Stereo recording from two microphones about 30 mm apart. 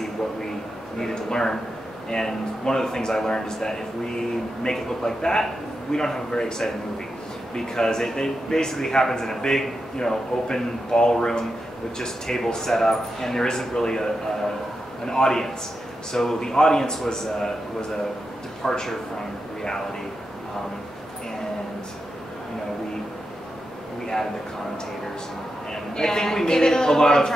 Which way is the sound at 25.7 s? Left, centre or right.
Left.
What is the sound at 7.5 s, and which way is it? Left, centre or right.
A man's voice, centre.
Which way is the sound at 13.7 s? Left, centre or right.
Centre.